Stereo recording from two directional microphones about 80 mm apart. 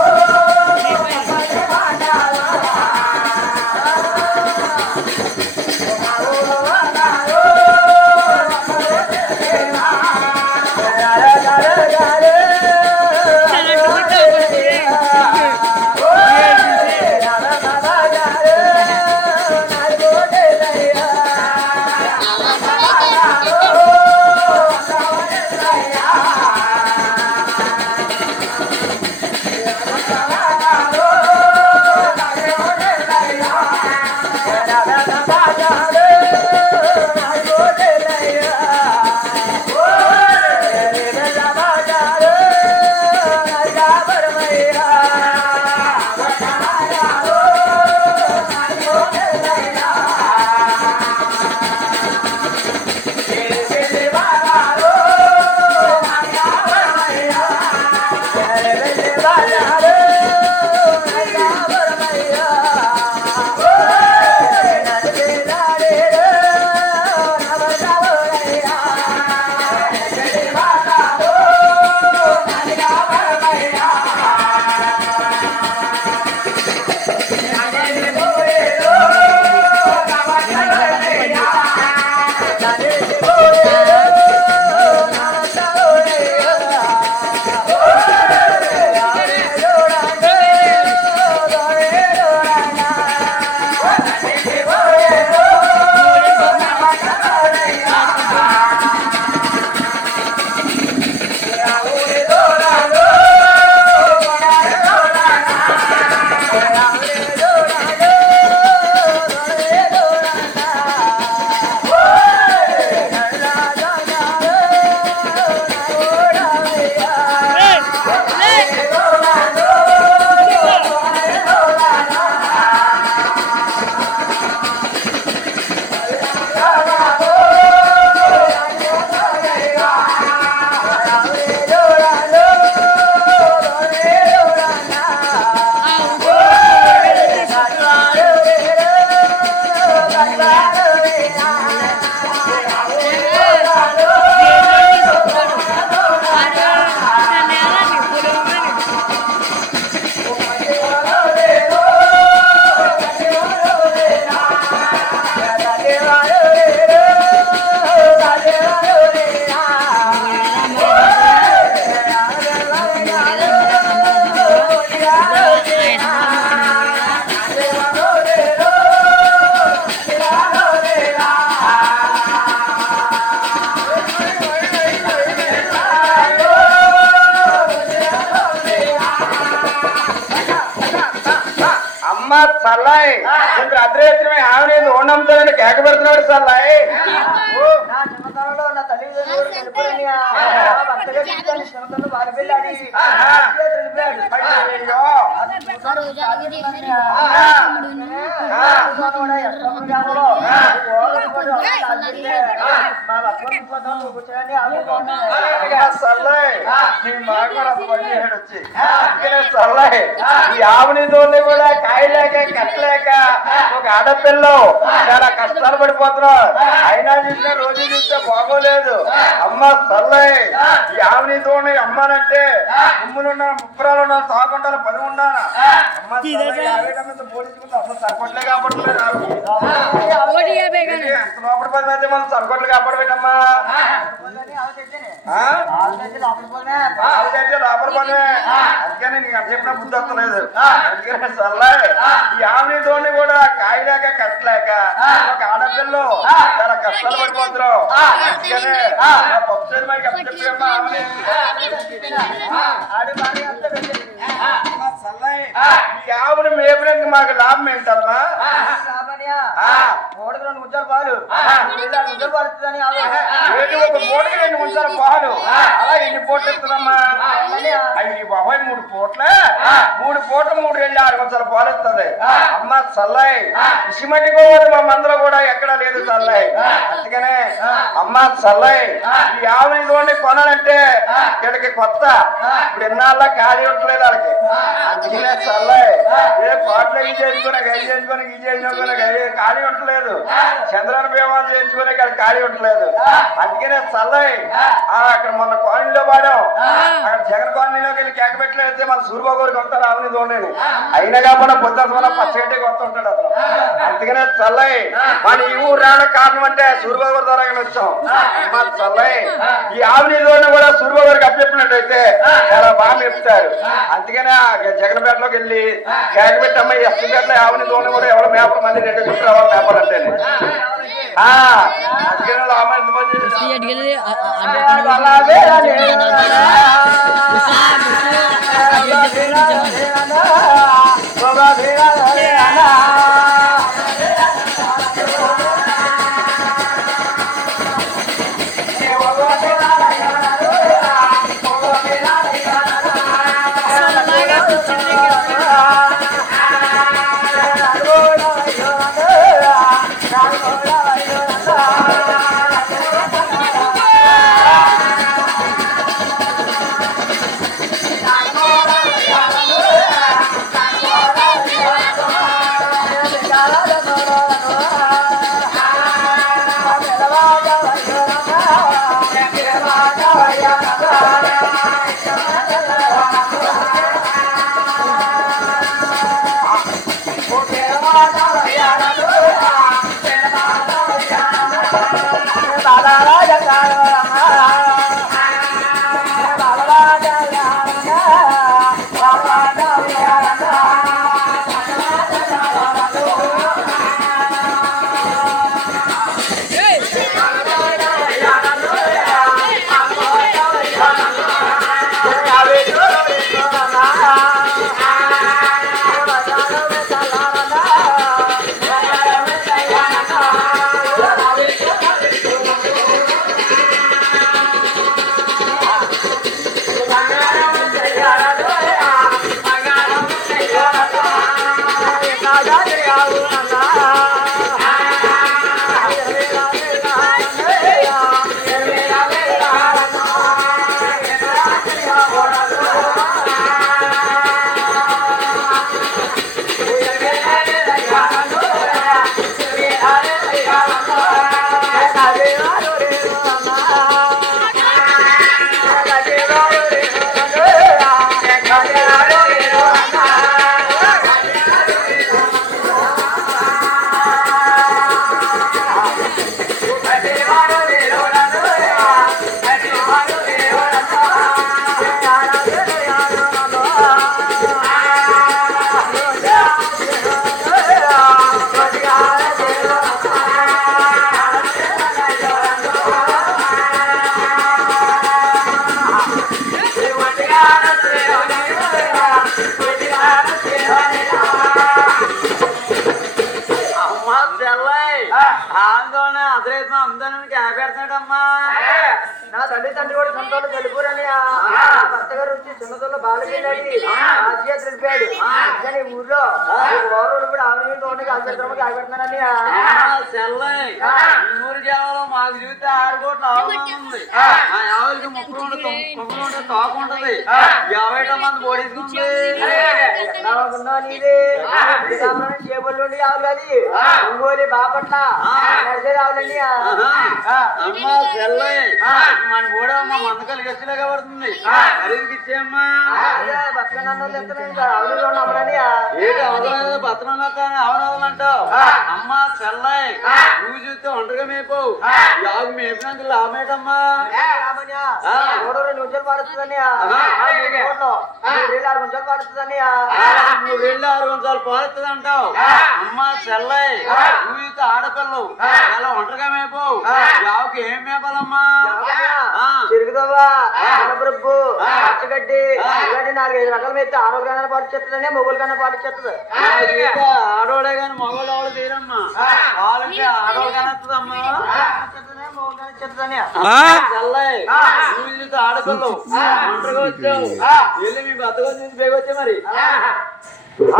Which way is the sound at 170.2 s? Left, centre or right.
Centre.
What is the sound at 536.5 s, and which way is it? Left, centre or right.
A man's voice, centre.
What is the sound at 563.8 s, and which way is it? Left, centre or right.
Speech, centre.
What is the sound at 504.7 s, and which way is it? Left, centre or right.
A woman's voice, centre.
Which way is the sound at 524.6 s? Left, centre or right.
Centre.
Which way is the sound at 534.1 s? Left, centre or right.
Centre.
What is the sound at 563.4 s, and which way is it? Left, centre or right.
Speech, centre.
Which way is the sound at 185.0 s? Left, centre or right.
Left.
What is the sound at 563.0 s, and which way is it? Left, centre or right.
Speech, centre.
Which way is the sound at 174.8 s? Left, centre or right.
Centre.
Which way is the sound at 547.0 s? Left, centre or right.
Centre.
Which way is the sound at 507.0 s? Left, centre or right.
Centre.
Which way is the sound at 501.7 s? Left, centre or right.
Left.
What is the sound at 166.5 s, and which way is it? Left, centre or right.
Music, left.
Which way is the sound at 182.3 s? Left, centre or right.
Left.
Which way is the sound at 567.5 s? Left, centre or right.
Left.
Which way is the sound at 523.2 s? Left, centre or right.
Centre.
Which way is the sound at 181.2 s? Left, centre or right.
Left.